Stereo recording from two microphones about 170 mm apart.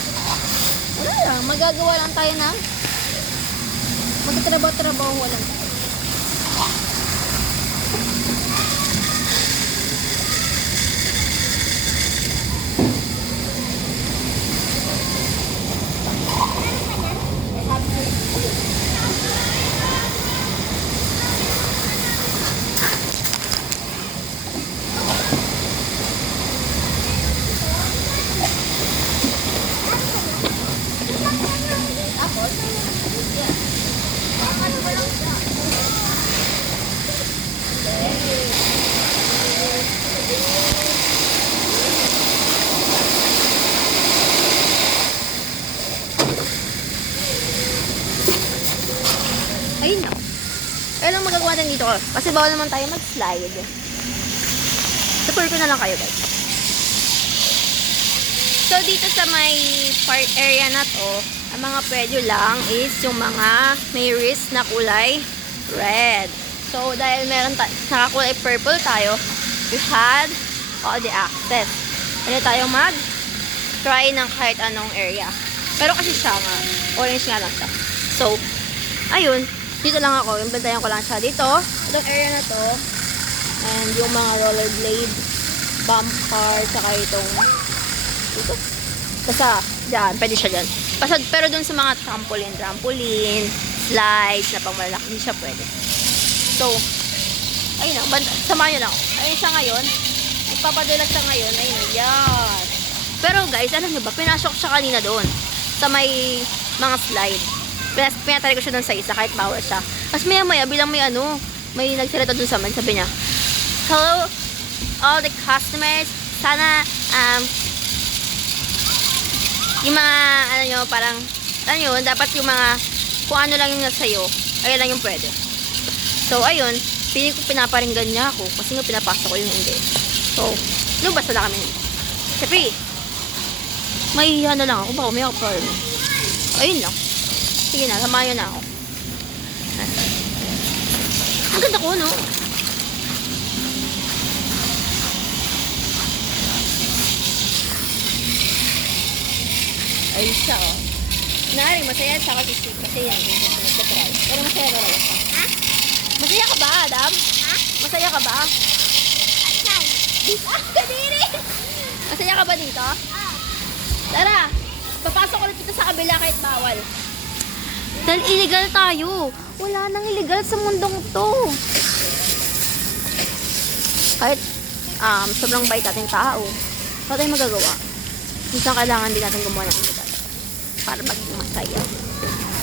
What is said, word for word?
Wala lang, magagawa lang tayo ng magtatrabaho-trabaho lang tayo. Ayun na. Kaya lang magagawa din dito ko. Kasi bawal naman tayo mag-slide. Support ko na lang kayo, guys. So, dito sa may part area na to, ang mga pwede lang is yung mga may wrist na kulay red. So, dahil meron nakakulay purple tayo, we had all the access. Pwede tayo mag-try ng kahit anong area. Pero kasi siya nga, orange nga lang siya. So, ayun. Dito lang ako. Bantayan ko lang siya dito. Itong area na to. And yung mga rollerblade, bump car, saka itong dito. Basta, dyan. Pwede siya dyan. Basta, pero dun sa mga trampoline, trampoline, slides, na pang malalaki, hindi siya pwede. So, ayun lang. Samahan nyo lang. Ayun siya ngayon. Nagpapadulag siya ngayon. Ayun, yan. Pero guys, alam nyo ba? Pinasok siya kanina doon. Sa may mga slide. Pinatry ko siya dun sa isa kahit bawal siya. Tapos maya maya bilang may ano, may nagsalita dun sa man, sabi niya, hello all the customers, sana um yung mga ano nyo, parang ano yun, dapat yung mga kung ano lang yung nasa iyo, ayun lang yung pwede. So ayun, piling ko pinaparinggan niya ako kasi nga pinapasok ko yung hindi. So lumabas na kami. Siyempre may ano lang ako, baka may ako problem. Ayun lang. Sige na, samayo na ako. Ang ganda ko, no? Ayun siya, oh. Nari, masaya siya kasi siya. Kasi yan, nagtatry. Pero masaya ka rin. Ha? Masaya ka ba, Adam? Ha? Masaya ka ba? Saan? Dito? Ah, kadiri! Masaya ka ba dito? Ah. Tara! Papasok ulit dito sa kabila kahit bawal. Dahil illegal tayo. Wala nang illegal sa mundong to. Kahit um, sobrang bait natin tao, wala tayong magagawa. Minsan kailangan din natin gumawa ng illegal para maging masaya.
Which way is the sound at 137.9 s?
15° left (ahead or behind).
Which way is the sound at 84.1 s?
35° left (ahead or behind).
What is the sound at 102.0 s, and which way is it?
Speech, 45° right (ahead or behind).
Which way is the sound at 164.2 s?
45° right (ahead or behind).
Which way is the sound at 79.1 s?
10° left (ahead or behind).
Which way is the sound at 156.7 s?
25° right (ahead or behind).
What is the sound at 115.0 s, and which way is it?
Speech, 10° left (ahead or behind).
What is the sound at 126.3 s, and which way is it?
Speech, 5° left (ahead or behind).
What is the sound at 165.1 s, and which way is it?
Speech, 60° right (ahead or behind).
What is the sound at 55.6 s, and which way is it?
Speech, 15° left (ahead or behind).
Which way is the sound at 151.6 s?
65° right (ahead or behind).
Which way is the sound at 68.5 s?
5° left (ahead or behind).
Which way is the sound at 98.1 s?
5° right (ahead or behind).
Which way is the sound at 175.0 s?
5° left (ahead or behind).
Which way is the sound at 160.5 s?
30° right (ahead or behind).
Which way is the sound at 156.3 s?
45° right (ahead or behind).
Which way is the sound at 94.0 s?
10° left (ahead or behind).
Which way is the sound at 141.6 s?
10° right (ahead or behind).